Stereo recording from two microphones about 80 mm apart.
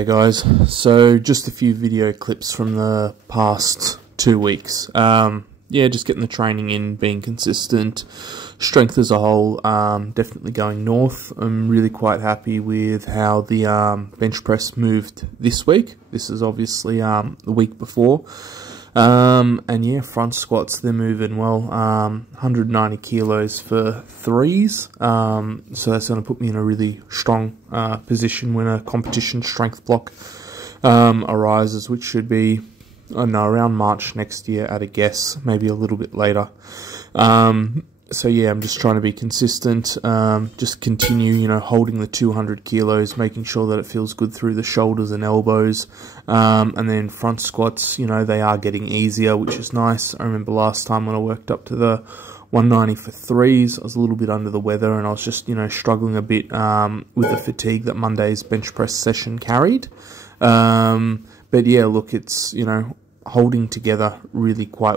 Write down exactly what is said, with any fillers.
Hey guys, so just a few video clips from the past two weeks. Um, yeah, just getting the training in, being consistent, strength as a whole, um, definitely going north. I'm really quite happy with how the um, bench press moved this week. This is obviously um, the week before. Um, and yeah, front squats, they're moving well. um, one hundred ninety kilos for threes, um, so that's going to put me in a really strong uh, position when a competition strength block um, arises, which should be, I don't know, around March next year at a guess, maybe a little bit later. Um, so yeah, I'm just trying to be consistent, um, just continue, you know, holding the two hundred kilos, making sure that it feels good through the shoulders and elbows, um, and then front squats, you know, they are getting easier, which is nice. I remember last time when I worked up to the one ninety for threes, I was a little bit under the weather, and I was just, you know, struggling a bit um, with the fatigue that Monday's bench press session carried. Um, but yeah, look, it's, you know, holding together really quite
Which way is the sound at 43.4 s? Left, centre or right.
Right.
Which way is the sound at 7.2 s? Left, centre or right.
Right.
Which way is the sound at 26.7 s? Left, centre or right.
Right.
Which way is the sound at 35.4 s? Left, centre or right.
Right.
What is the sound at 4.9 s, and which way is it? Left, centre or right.
Speech, right.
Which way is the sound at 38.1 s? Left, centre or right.
Right.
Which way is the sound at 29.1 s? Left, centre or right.
Right.